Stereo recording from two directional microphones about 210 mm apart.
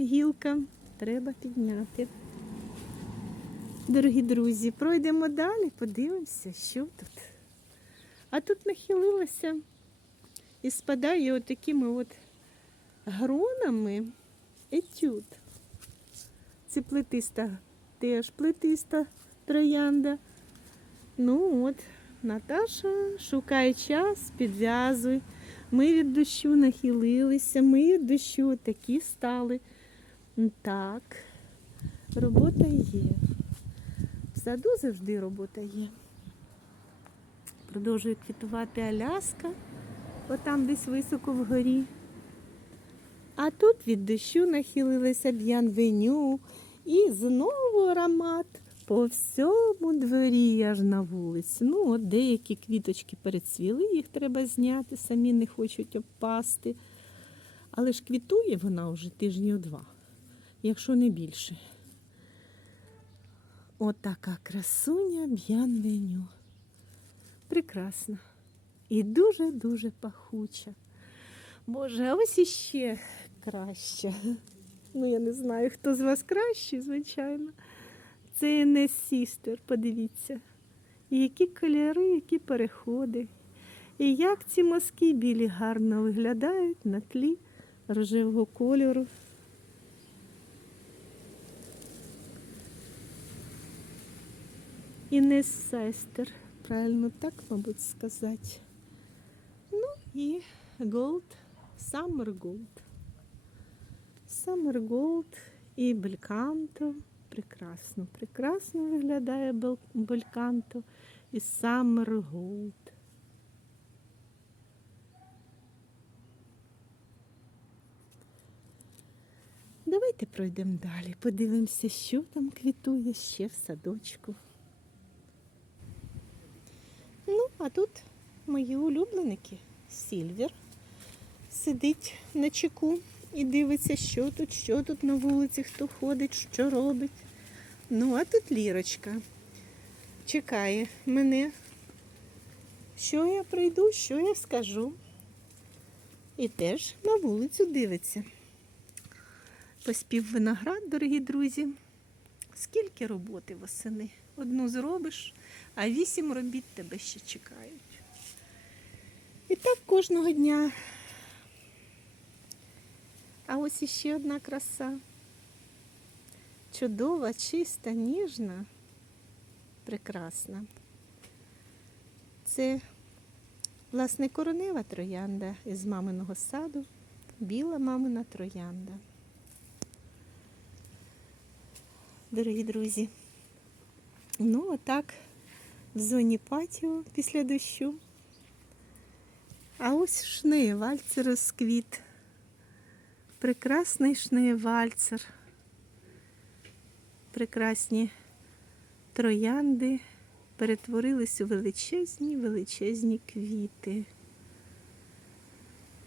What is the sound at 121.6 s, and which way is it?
Speech, 25° left (ahead or behind).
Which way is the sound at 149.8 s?
Centre (ahead or behind).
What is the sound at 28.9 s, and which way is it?
Speech, 5° left (ahead or behind).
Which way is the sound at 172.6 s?
Centre (ahead or behind).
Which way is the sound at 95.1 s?
5° left (ahead or behind).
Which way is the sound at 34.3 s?
15° left (ahead or behind).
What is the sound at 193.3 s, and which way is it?
A woman's voice, 10° left (ahead or behind).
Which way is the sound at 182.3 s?
10° left (ahead or behind).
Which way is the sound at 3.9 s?
35° left (ahead or behind).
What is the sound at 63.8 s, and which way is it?
Speech, 15° left (ahead or behind).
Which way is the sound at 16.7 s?
10° right (ahead or behind).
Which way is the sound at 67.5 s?
10° left (ahead or behind).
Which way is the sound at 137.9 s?
Centre (ahead or behind).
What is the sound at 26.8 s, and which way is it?
Speech, 35° left (ahead or behind).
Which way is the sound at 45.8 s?
15° left (ahead or behind).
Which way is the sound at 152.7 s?
Centre (ahead or behind).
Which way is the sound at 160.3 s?
15° left (ahead or behind).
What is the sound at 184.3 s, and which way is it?
A woman's voice, centre (ahead or behind).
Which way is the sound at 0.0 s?
5° left (ahead or behind).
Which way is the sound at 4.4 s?
15° left (ahead or behind).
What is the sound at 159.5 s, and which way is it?
Speech, 30° left (ahead or behind).